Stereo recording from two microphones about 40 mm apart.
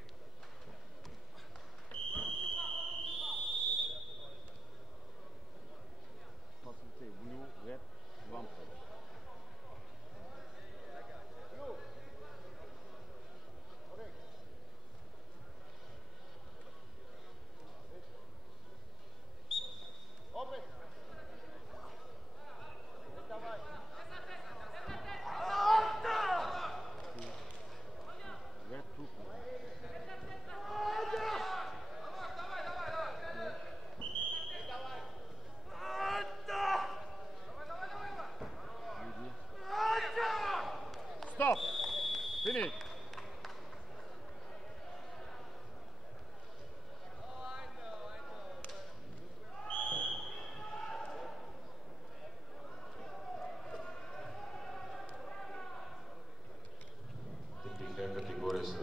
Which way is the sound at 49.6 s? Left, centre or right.
Left.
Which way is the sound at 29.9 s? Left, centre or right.
Centre.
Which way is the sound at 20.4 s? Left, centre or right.
Centre.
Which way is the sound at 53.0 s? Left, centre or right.
Centre.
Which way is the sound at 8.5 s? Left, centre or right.
Centre.